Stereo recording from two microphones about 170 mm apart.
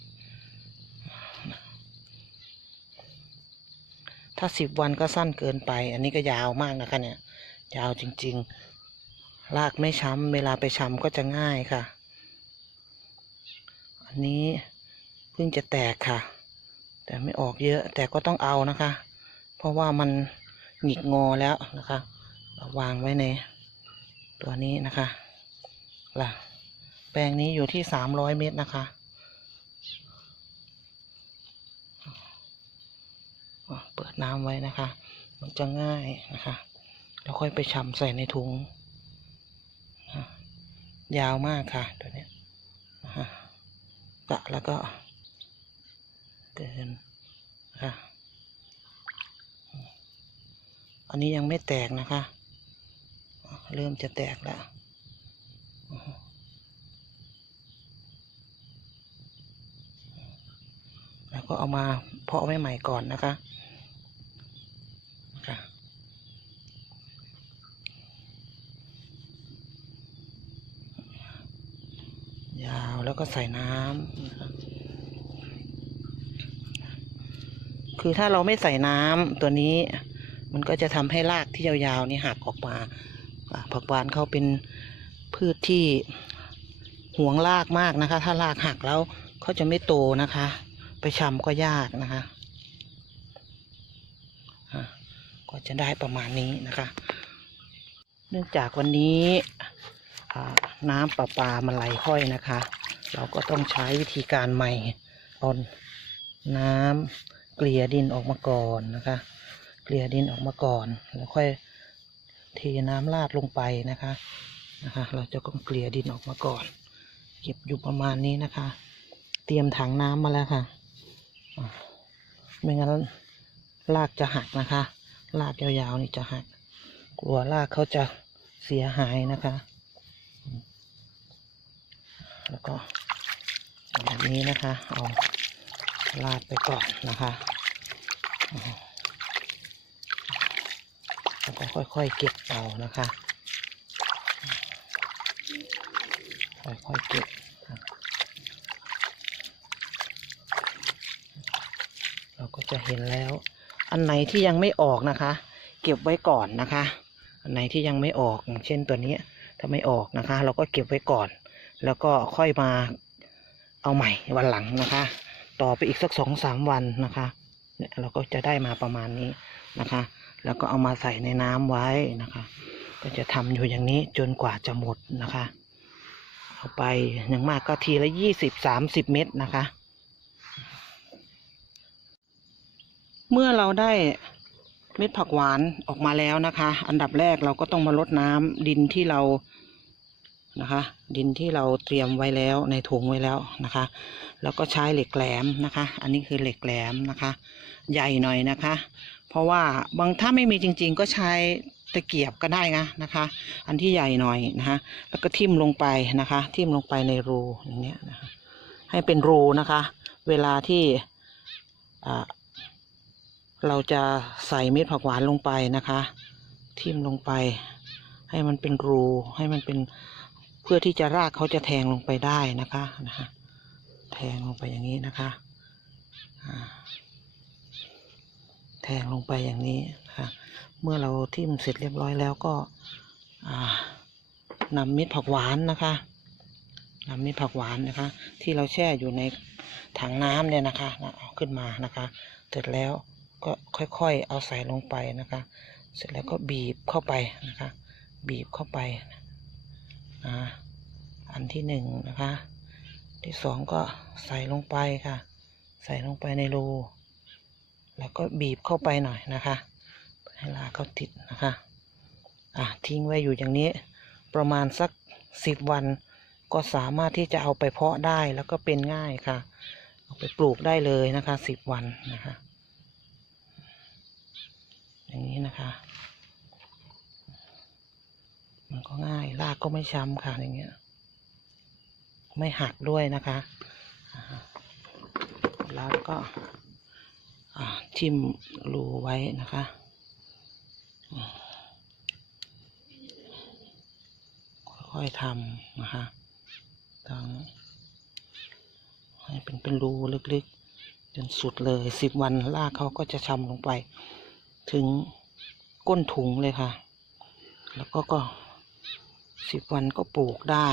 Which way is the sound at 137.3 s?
Centre (ahead or behind).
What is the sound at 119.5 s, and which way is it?
Speech, 15° left (ahead or behind).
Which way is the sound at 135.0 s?
25° right (ahead or behind).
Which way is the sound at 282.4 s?
10° left (ahead or behind).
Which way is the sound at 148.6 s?
30° right (ahead or behind).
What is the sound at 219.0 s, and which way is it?
A man's voice, 15° right (ahead or behind).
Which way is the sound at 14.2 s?
20° left (ahead or behind).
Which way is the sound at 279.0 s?
10° left (ahead or behind).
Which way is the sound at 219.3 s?
5° left (ahead or behind).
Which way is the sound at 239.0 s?
10° right (ahead or behind).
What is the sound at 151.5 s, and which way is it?
Splash, 40° right (ahead or behind).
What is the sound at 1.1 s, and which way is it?
Wild animals, 15° left (ahead or behind).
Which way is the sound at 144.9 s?
20° right (ahead or behind).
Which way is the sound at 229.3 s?
5° left (ahead or behind).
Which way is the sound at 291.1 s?
15° left (ahead or behind).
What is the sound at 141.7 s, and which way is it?
Speech, centre (ahead or behind).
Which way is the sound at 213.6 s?
Centre (ahead or behind).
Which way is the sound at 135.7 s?
35° right (ahead or behind).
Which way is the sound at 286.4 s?
20° right (ahead or behind).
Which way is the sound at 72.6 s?
10° left (ahead or behind).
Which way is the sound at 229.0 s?
5° right (ahead or behind).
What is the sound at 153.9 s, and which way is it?
Speech, centre (ahead or behind).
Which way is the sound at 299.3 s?
5° left (ahead or behind).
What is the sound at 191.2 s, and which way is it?
Speech, 5° right (ahead or behind).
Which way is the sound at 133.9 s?
35° right (ahead or behind).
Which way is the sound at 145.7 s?
30° right (ahead or behind).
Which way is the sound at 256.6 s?
5° right (ahead or behind).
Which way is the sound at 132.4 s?
10° left (ahead or behind).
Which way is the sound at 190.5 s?
Centre (ahead or behind).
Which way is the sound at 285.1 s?
25° right (ahead or behind).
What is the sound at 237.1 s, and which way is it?
A man's voice, centre (ahead or behind).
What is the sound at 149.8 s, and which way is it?
Slosh, 30° right (ahead or behind).